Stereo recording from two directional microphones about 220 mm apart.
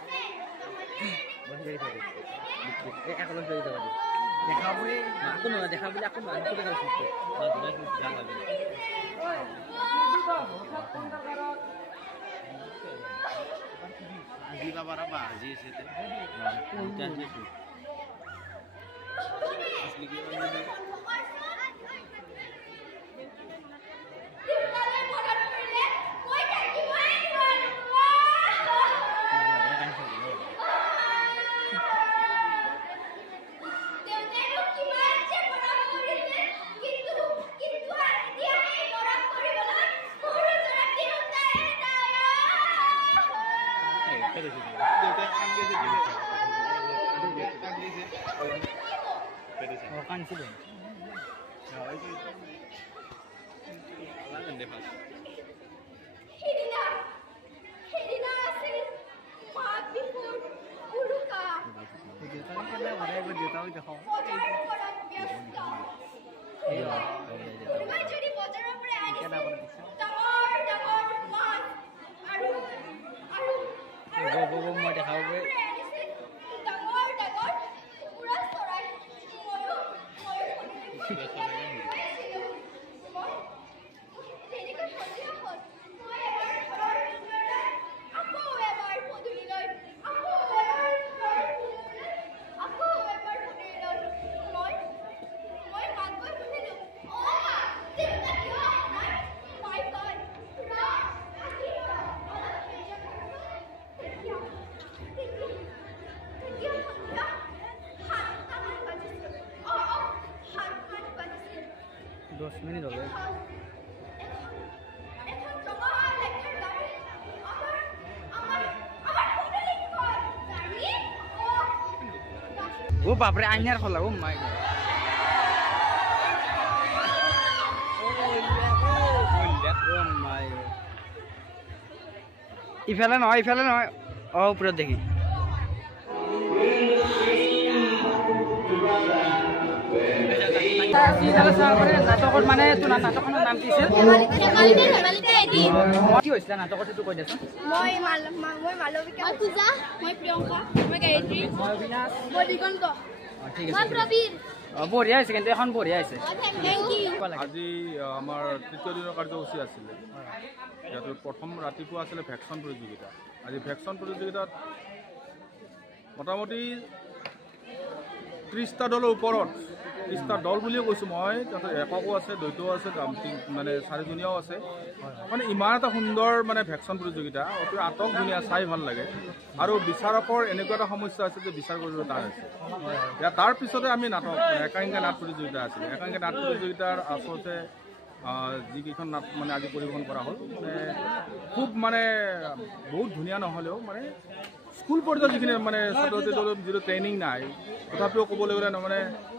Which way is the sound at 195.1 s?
5° left (ahead or behind).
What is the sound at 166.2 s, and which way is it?
A man's voice, 5° left (ahead or behind).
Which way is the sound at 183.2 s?
10° left (ahead or behind).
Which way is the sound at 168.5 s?
5° left (ahead or behind).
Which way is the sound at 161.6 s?
5° left (ahead or behind).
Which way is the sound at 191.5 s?
10° left (ahead or behind).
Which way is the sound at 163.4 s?
5° left (ahead or behind).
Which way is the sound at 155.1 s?
10° right (ahead or behind).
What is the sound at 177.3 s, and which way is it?
Speech, 5° left (ahead or behind).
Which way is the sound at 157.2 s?
Centre (ahead or behind).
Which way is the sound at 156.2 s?
20° left (ahead or behind).